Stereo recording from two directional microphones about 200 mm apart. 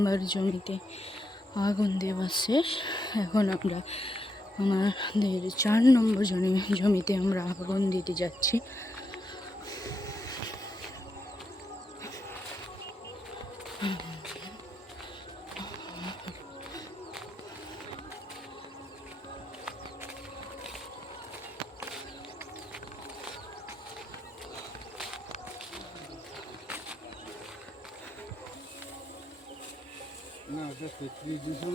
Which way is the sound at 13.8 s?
25° left (ahead or behind).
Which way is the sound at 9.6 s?
20° left (ahead or behind).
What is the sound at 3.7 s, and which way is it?
Speech, 30° left (ahead or behind).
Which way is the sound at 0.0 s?
20° left (ahead or behind).